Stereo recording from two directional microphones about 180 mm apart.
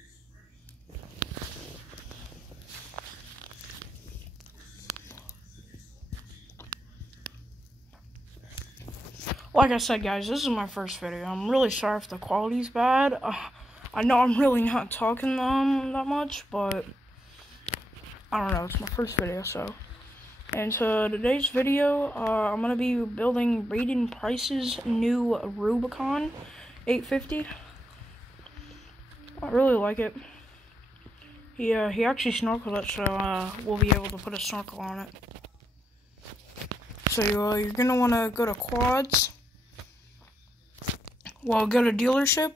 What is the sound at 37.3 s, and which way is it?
Speech, 20° left (ahead or behind).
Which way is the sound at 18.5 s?
15° left (ahead or behind).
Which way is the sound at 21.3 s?
5° left (ahead or behind).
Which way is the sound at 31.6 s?
5° left (ahead or behind).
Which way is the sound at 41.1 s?
5° left (ahead or behind).